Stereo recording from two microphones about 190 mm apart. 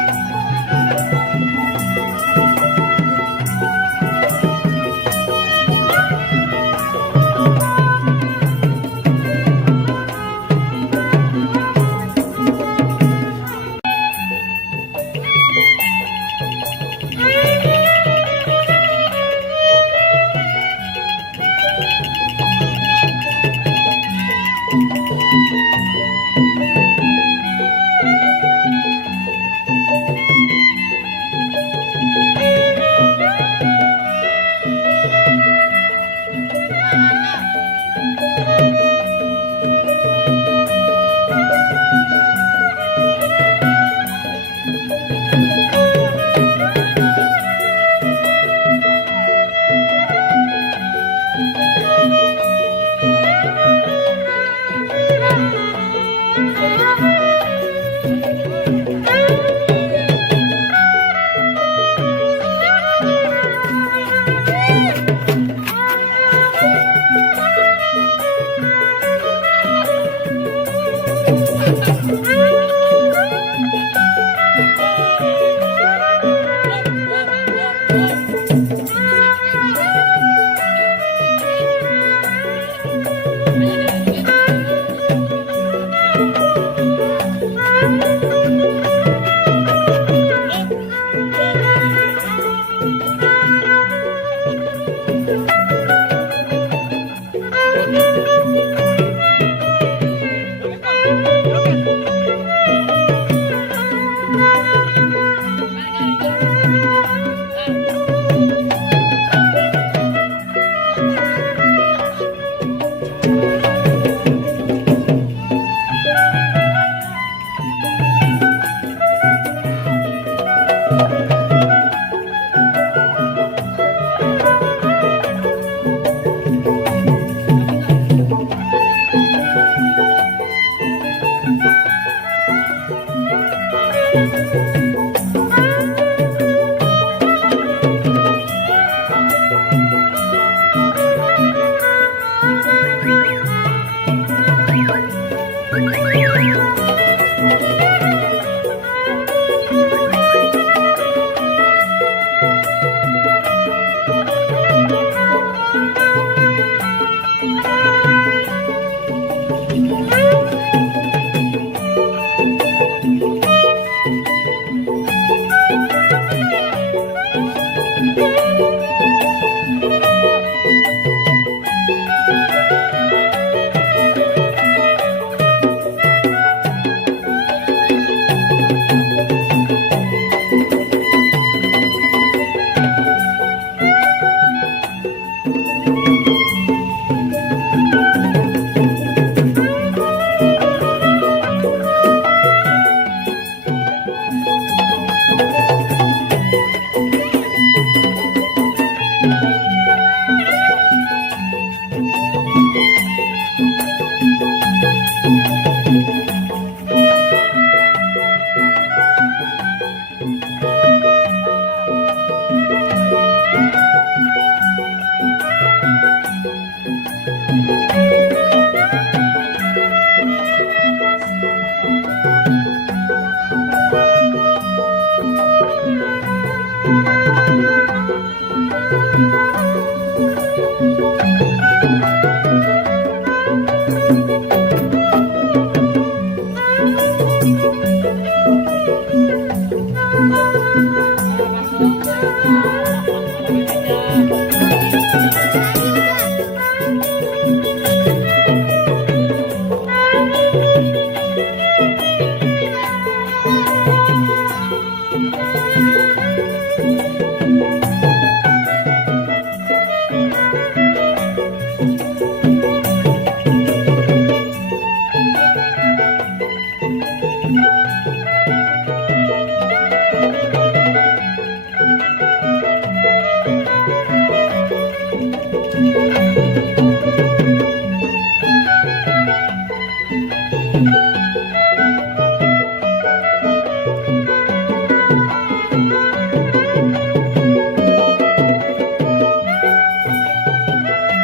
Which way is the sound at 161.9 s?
40° right (ahead or behind).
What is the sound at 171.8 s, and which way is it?
Music, 45° right (ahead or behind).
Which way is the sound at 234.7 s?
55° right (ahead or behind).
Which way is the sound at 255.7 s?
45° right (ahead or behind).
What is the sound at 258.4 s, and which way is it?
Music, 35° right (ahead or behind).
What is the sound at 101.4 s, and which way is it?
Music, 30° right (ahead or behind).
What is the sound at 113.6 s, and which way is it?
Music, 55° right (ahead or behind).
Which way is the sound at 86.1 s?
40° right (ahead or behind).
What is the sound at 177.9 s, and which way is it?
Music, 45° right (ahead or behind).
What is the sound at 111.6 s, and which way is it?
Music, 40° right (ahead or behind).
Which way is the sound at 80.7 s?
40° right (ahead or behind).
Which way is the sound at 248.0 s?
45° right (ahead or behind).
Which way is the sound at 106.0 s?
35° right (ahead or behind).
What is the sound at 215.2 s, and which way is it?
Music, 45° right (ahead or behind).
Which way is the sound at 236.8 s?
35° right (ahead or behind).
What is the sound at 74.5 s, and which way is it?
Music, 40° right (ahead or behind).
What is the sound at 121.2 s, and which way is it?
Music, 40° right (ahead or behind).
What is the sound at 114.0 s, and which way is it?
Music, 40° right (ahead or behind).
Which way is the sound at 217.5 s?
50° right (ahead or behind).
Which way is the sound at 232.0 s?
45° right (ahead or behind).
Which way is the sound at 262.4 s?
55° right (ahead or behind).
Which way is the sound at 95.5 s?
40° right (ahead or behind).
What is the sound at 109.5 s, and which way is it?
Music, 35° right (ahead or behind).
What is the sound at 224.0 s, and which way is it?
Music, 35° right (ahead or behind).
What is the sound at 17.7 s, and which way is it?
Music, 40° right (ahead or behind).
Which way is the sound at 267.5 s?
40° right (ahead or behind).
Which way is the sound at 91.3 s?
30° right (ahead or behind).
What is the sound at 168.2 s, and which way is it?
Music, 40° right (ahead or behind).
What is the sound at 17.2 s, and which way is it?
Music, 55° right (ahead or behind).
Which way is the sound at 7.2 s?
35° right (ahead or behind).